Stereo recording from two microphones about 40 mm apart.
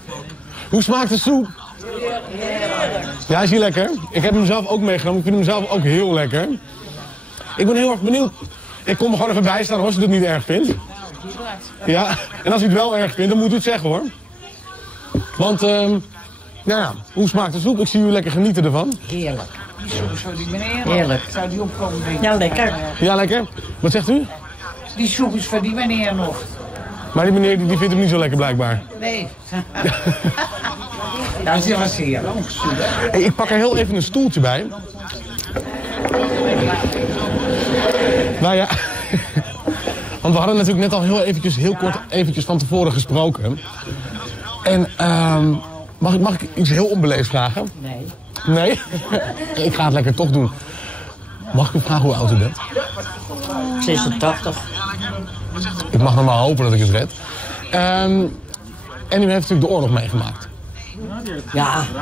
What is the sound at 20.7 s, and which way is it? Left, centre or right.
A man's voice, left.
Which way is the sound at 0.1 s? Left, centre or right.
Left.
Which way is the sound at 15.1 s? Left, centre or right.
Left.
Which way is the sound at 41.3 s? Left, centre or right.
Left.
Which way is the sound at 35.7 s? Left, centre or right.
Left.